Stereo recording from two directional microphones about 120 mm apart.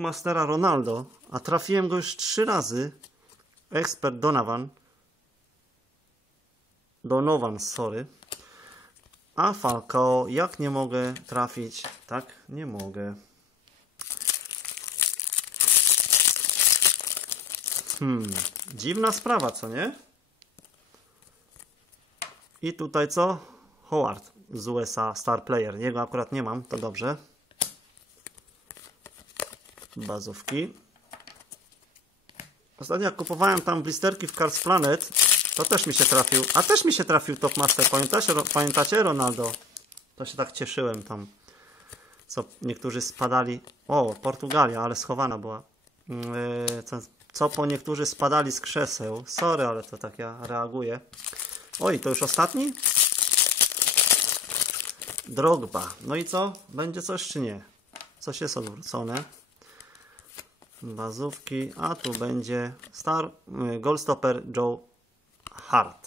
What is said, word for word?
Mastera Ronaldo, a trafiłem go już trzy razy. Ekspert Donovan. Donovan, sorry. A Falcao, jak nie mogę trafić? Tak, nie mogę. Hmm, dziwna sprawa, co nie? I tutaj co? Howard z U S A, star player. Jego akurat nie mam, to dobrze. Bazówki. Ostatnio jak kupowałem tam blisterki w Cards Planet, to też mi się trafił. A też mi się trafił Top Master. Pamiętacie, pamiętacie Ronaldo? To się tak cieszyłem tam. Co niektórzy spadali. O, Portugalia, ale schowana była. Yy, co, co po niektórzy spadali z krzeseł. Sorry, ale to tak ja reaguję. Oj, to już ostatni? Drogba. No i co? Będzie coś czy nie? Coś jest odwrócone. Bazówki. A tu będzie Star Goalstopper Joe Hart.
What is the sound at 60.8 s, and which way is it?
Speech, 25° right (ahead or behind).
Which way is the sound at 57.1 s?
5° right (ahead or behind).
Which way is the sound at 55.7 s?
Centre (ahead or behind).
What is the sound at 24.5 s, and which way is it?
Speech, 30° right (ahead or behind).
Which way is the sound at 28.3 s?
20° left (ahead or behind).